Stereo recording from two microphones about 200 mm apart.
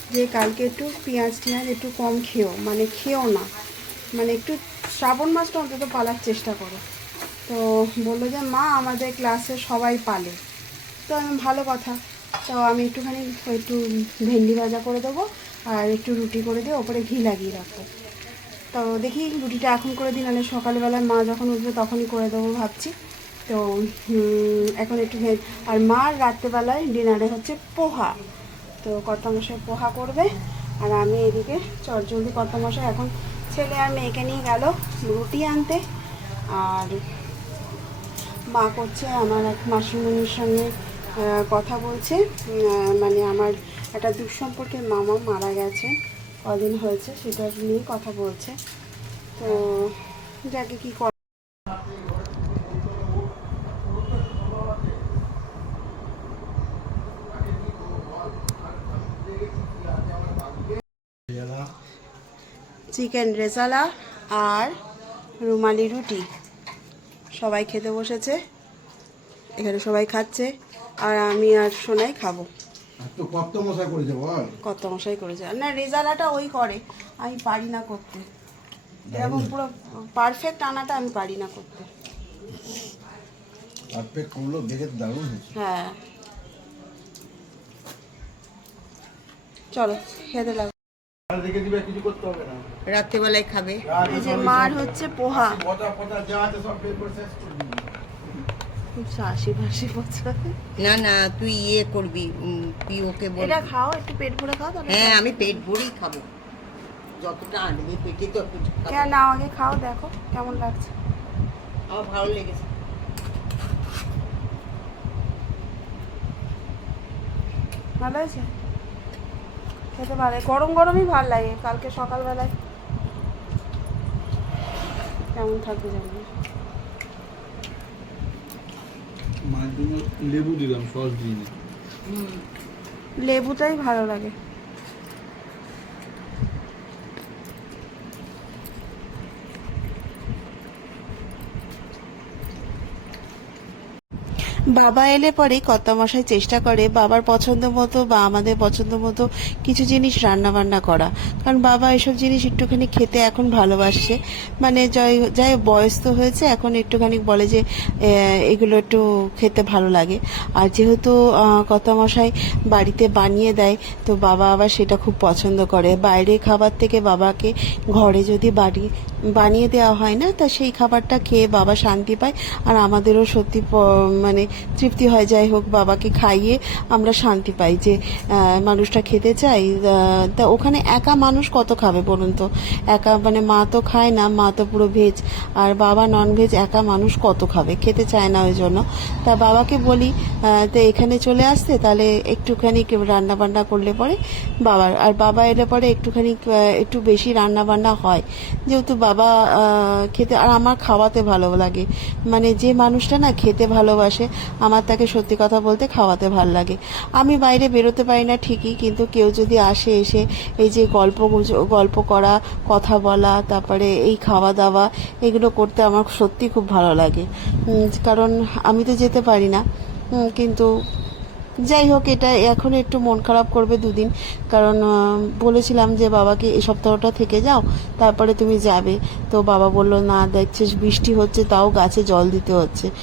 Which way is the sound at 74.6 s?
5° left (ahead or behind).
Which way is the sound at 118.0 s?
10° left (ahead or behind).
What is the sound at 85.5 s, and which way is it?
A woman's voice, centre (ahead or behind).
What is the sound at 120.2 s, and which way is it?
A woman's voice, 10° left (ahead or behind).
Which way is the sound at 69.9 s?
15° left (ahead or behind).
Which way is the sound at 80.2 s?
Centre (ahead or behind).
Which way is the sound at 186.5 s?
40° right (ahead or behind).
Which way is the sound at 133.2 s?
20° left (ahead or behind).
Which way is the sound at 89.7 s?
Centre (ahead or behind).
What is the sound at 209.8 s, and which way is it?
Speech, 35° right (ahead or behind).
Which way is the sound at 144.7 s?
50° right (ahead or behind).